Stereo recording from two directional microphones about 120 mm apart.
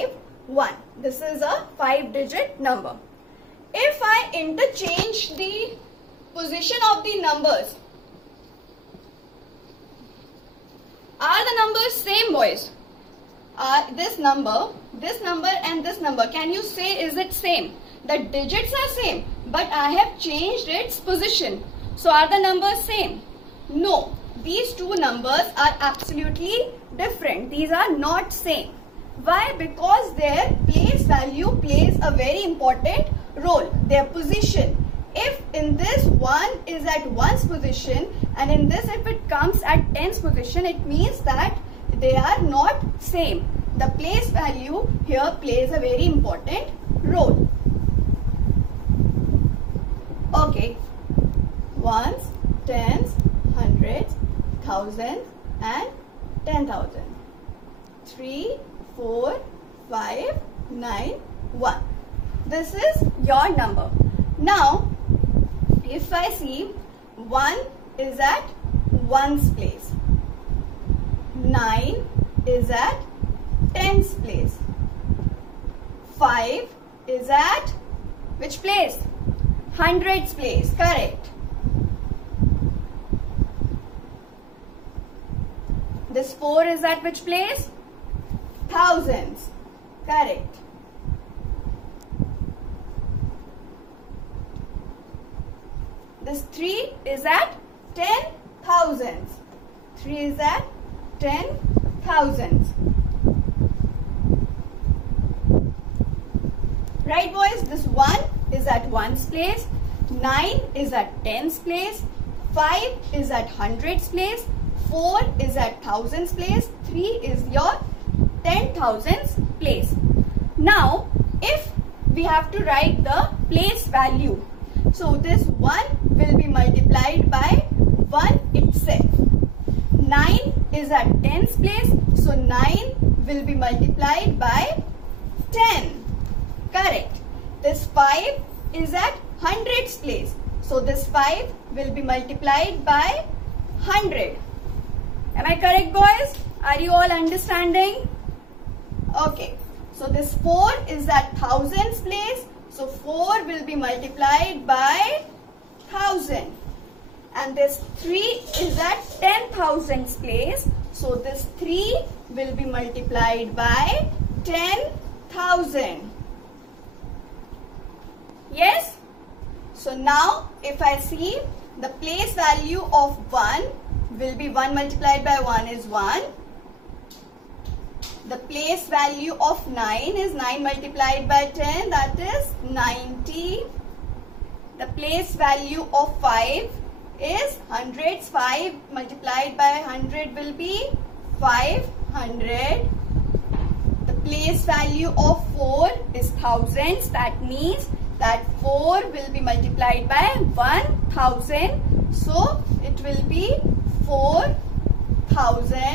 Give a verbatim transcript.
one. This is a five digit number. If I interchange the position of the numbers, are the numbers same, boys? Uh, this number, this number and this number, can you say is it same? The digits are same, but I have changed its position. So are the numbers same? No. These two numbers are absolutely different. These are not same. Why? Because their place value plays a very important role. Their position. If in this one is at one's position and in this if it comes at ten's position, it means that they are not same. The place value here plays a very important role. Okay. Ones, tens, hundreds, thousands and ten thousand. three, four, five, nine, one. This is your number. Now, if I see one is at ones place, nine is at tens place, five is at which place? Hundreds place, correct. This four is at which place? Thousands, correct. This three is at ten thousands. three is at ten thousands. Right, boys? This one is at ones place. nine is at tens place. five is at hundreds place. four is at thousands place. three is your ten thousands place. Now, if we have to write the place value, so this one will be multiplied by one itself. nine is at tens place, so nine will be multiplied by ten. Correct. This five is at hundreds place, so this five will be multiplied by one hundred. Am I correct, boys? Are you all understanding? Okay. So this four is at thousands place, so four will be multiplied by one thousand. And this three is at ten thousands place, so this three will be multiplied by ten thousand. Yes? So now if I see the place value of one will be one multiplied by one is one. The place value of nine is nine multiplied by ten, that is ninety. The place value of five is hundreds. five multiplied by one hundred will be five hundred. The place value of four is thousands. That means that four will be multiplied by one thousand. So it will be four thousand.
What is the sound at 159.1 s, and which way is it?
A woman's voice, 15° right (ahead or behind).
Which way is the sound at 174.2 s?
Centre (ahead or behind).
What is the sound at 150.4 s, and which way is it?
A woman's voice, centre (ahead or behind).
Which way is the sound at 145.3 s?
15° right (ahead or behind).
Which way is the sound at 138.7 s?
Centre (ahead or behind).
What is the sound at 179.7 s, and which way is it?
A woman's voice, centre (ahead or behind).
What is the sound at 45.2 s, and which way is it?
A woman's voice, 10° left (ahead or behind).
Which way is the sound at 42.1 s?
Centre (ahead or behind).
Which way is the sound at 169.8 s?
5° right (ahead or behind).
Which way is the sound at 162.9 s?
5° left (ahead or behind).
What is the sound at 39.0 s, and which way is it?
A woman's voice, 15° right (ahead or behind).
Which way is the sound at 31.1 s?
Centre (ahead or behind).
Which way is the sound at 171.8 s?
5° left (ahead or behind).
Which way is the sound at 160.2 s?
15° right (ahead or behind).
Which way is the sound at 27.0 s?
15° right (ahead or behind).